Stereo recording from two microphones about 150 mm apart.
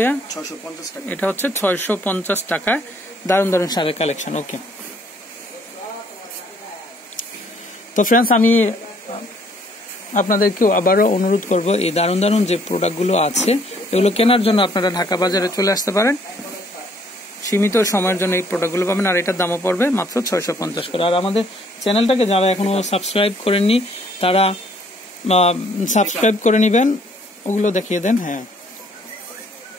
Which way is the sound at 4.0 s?
50° left (ahead or behind).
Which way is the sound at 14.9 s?
25° left (ahead or behind).